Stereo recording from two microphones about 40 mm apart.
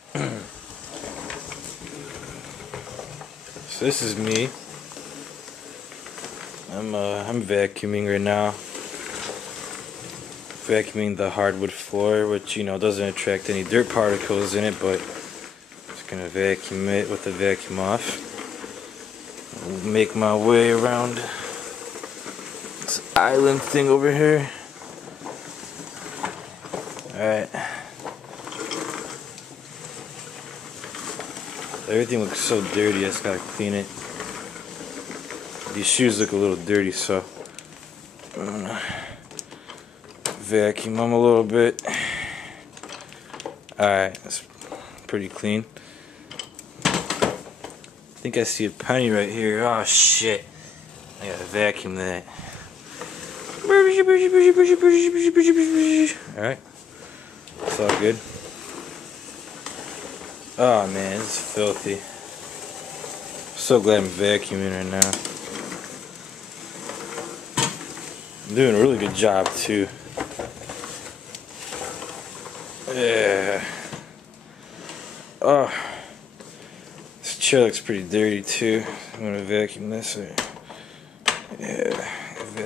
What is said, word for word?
So this is me. I'm uh, I'm vacuuming right now. Vacuuming the hardwood floor, which, you know, doesn't attract any dirt particles in it, but just gonna vacuum it with the vacuum off. I'll make my way around this island thing over here. Alright. Everything looks so dirty, I just gotta clean it. These shoes look a little dirty, so I'm gonna vacuum them a little bit. Alright, that's pretty clean. I think I see a penny right here. Oh shit. I gotta vacuum that. Alright. It's all good. Oh man, this is filthy. I'm so glad I'm vacuuming right now. I'm doing a really good job too. Yeah. Oh. This chair looks pretty dirty too. I'm gonna vacuum this. Yeah.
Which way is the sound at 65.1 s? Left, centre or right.
Centre.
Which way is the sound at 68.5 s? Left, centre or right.
Centre.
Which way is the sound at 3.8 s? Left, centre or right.
Centre.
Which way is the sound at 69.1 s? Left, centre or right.
Centre.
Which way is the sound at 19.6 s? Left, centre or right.
Centre.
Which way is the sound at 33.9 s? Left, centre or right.
Centre.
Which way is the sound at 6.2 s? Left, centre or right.
Centre.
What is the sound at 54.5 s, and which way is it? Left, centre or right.
Speech, centre.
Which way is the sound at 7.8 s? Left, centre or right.
Centre.